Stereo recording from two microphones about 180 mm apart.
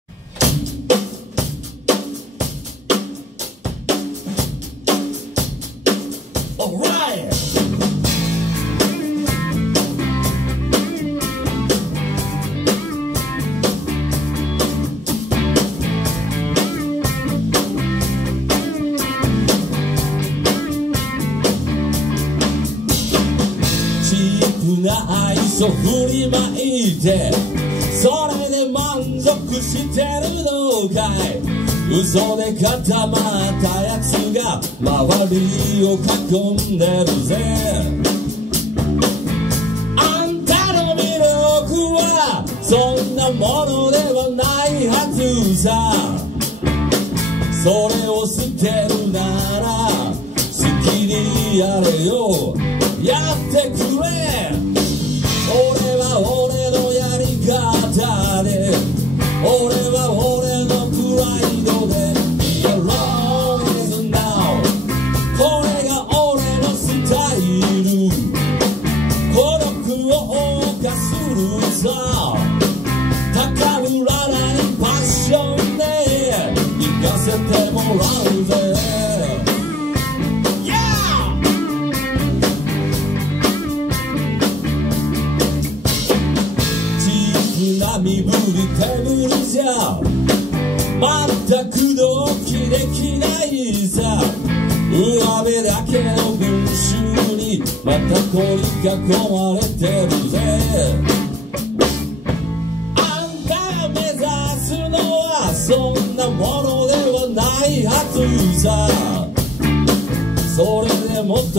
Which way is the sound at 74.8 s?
40° right (ahead or behind).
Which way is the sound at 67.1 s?
40° right (ahead or behind).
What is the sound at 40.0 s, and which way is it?
Music, 40° right (ahead or behind).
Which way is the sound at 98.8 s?
40° right (ahead or behind).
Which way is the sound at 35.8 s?
40° right (ahead or behind).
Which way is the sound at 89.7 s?
40° right (ahead or behind).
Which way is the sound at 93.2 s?
40° right (ahead or behind).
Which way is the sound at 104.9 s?
40° right (ahead or behind).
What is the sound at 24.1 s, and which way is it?
Music, 40° right (ahead or behind).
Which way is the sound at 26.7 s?
40° right (ahead or behind).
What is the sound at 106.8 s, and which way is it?
Music, 40° right (ahead or behind).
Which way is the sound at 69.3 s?
40° right (ahead or behind).